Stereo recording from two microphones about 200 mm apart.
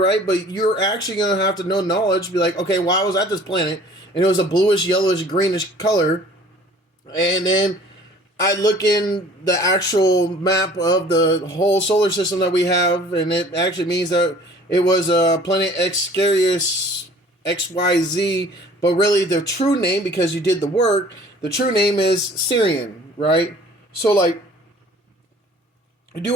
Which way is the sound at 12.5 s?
65° left (ahead or behind).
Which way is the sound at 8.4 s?
20° left (ahead or behind).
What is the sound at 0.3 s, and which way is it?
Speech, 20° left (ahead or behind).